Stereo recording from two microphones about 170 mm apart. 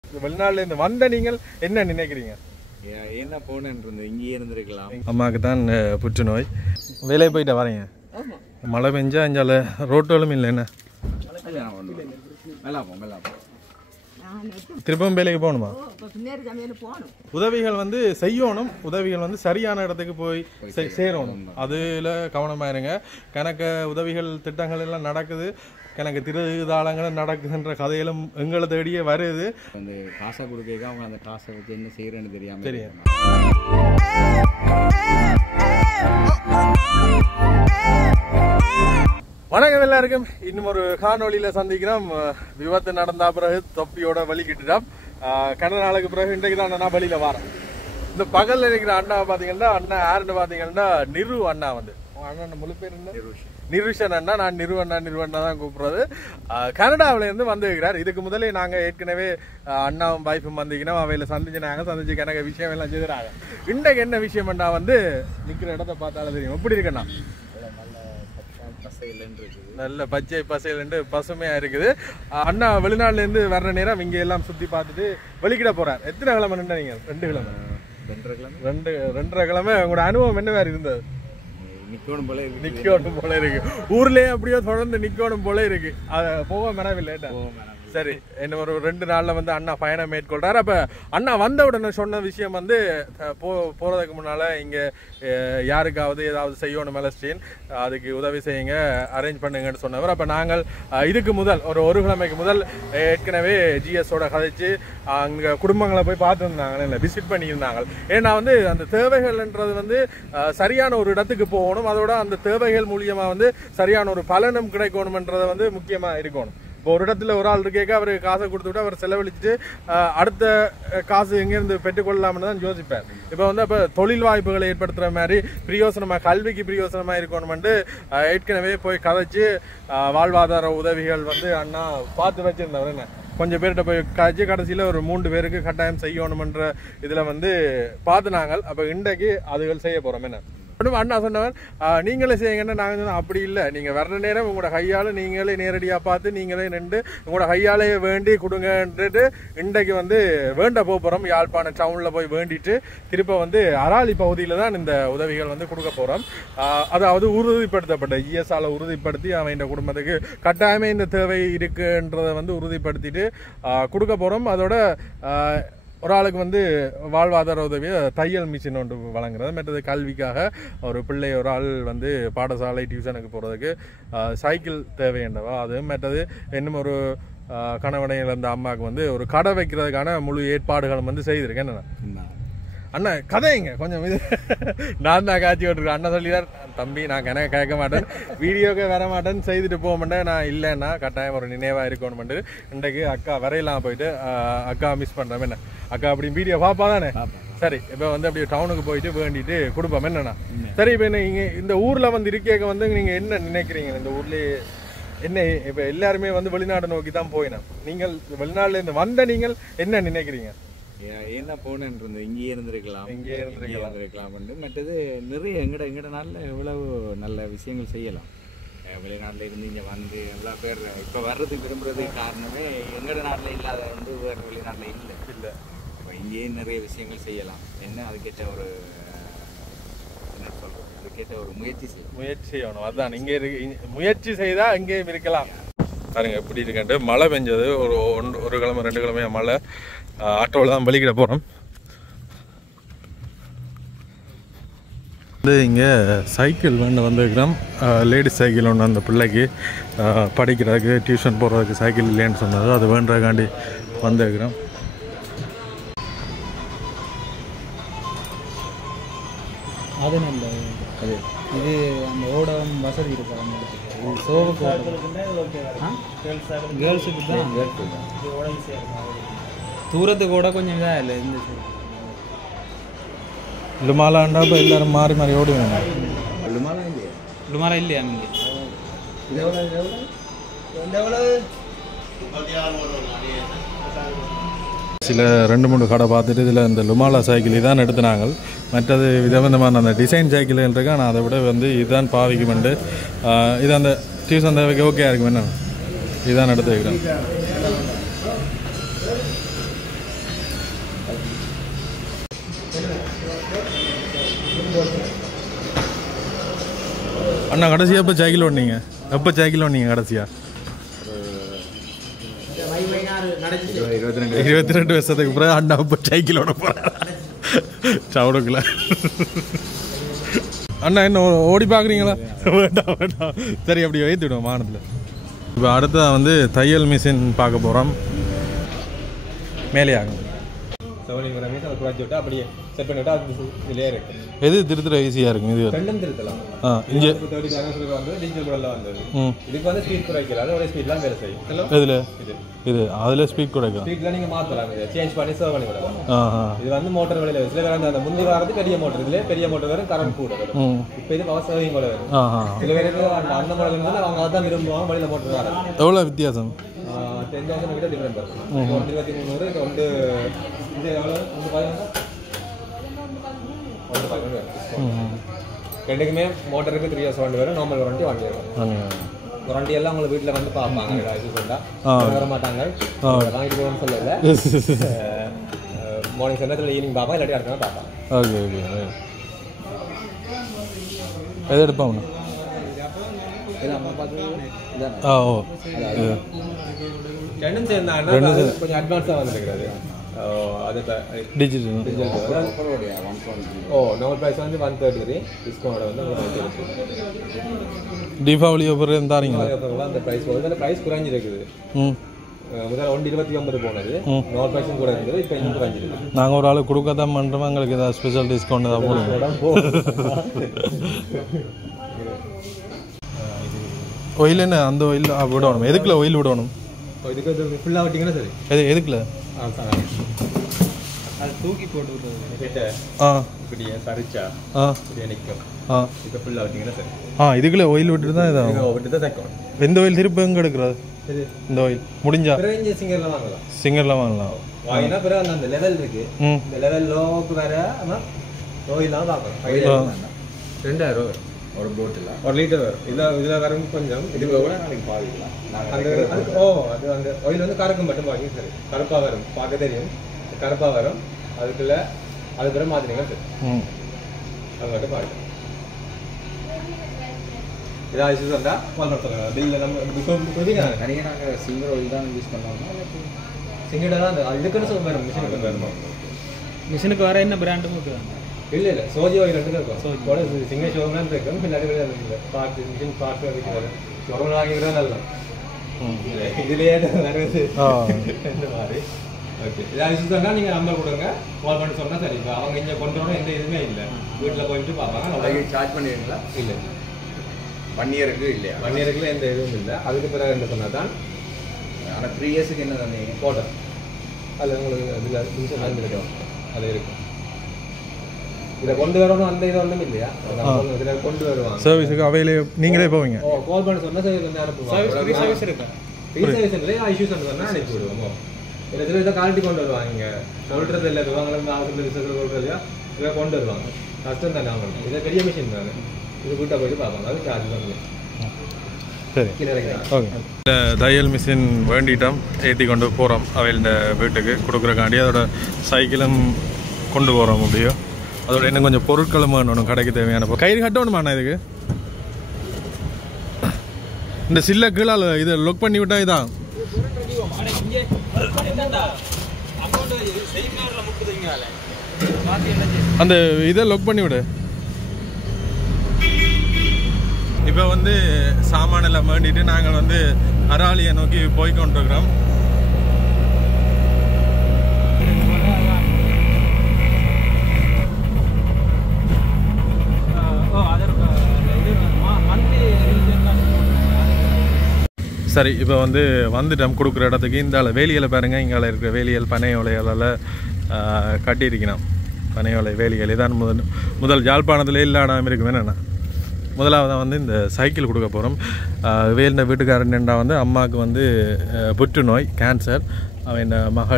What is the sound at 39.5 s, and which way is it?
Speech, 15° right (ahead or behind).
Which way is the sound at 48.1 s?
10° right (ahead or behind).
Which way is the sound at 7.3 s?
Centre (ahead or behind).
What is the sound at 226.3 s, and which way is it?
Speech, 40° right (ahead or behind).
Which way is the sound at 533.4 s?
Centre (ahead or behind).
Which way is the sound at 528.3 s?
15° left (ahead or behind).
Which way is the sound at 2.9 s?
40° right (ahead or behind).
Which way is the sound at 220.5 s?
45° right (ahead or behind).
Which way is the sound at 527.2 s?
10° right (ahead or behind).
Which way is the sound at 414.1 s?
5° right (ahead or behind).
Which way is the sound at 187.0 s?
10° right (ahead or behind).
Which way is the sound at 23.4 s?
5° left (ahead or behind).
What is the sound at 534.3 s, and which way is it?
Speech, 5° right (ahead or behind).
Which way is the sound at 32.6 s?
Centre (ahead or behind).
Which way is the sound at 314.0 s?
5° right (ahead or behind).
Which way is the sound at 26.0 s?
Centre (ahead or behind).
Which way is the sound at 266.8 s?
50° right (ahead or behind).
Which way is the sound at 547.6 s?
Centre (ahead or behind).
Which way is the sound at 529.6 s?
Centre (ahead or behind).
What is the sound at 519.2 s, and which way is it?
Speech, 10° right (ahead or behind).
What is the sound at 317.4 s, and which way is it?
Speech, centre (ahead or behind).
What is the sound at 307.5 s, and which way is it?
Speech, 5° left (ahead or behind).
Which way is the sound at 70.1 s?
5° right (ahead or behind).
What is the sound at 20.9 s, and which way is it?
A man's voice, 20° left (ahead or behind).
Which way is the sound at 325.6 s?
Centre (ahead or behind).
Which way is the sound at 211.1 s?
40° right (ahead or behind).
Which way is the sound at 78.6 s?
15° right (ahead or behind).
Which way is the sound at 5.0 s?
Centre (ahead or behind).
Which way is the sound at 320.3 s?
5° left (ahead or behind).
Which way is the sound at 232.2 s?
5° right (ahead or behind).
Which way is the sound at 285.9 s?
10° left (ahead or behind).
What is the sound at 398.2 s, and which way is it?
A man's voice, centre (ahead or behind).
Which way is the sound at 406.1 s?
10° right (ahead or behind).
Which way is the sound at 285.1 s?
Centre (ahead or behind).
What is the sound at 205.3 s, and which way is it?
Speech, 10° right (ahead or behind).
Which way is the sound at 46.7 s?
20° right (ahead or behind).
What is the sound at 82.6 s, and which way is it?
Speech, 15° right (ahead or behind).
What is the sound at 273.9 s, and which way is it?
A man's voice, 10° right (ahead or behind).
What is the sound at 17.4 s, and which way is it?
Speech, 10° left (ahead or behind).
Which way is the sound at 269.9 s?
55° right (ahead or behind).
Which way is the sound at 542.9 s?
5° right (ahead or behind).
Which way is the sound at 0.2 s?
10° right (ahead or behind).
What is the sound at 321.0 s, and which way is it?
A man's voice, 15° right (ahead or behind).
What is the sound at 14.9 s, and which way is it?
Speech, 10° right (ahead or behind).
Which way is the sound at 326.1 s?
10° left (ahead or behind).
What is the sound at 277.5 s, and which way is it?
Speech, 50° right (ahead or behind).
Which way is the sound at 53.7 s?
10° right (ahead or behind).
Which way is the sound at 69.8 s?
5° right (ahead or behind).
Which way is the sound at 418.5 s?
5° right (ahead or behind).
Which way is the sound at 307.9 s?
20° left (ahead or behind).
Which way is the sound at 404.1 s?
5° right (ahead or behind).